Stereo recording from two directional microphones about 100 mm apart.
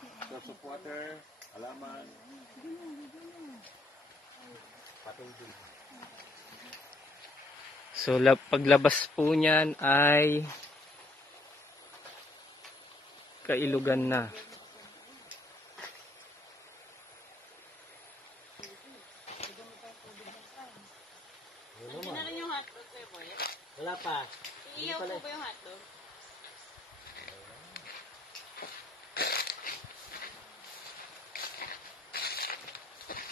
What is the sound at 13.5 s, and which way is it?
A man's voice, 25° left (ahead or behind).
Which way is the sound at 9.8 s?
20° left (ahead or behind).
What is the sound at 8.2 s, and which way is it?
Speech, centre (ahead or behind).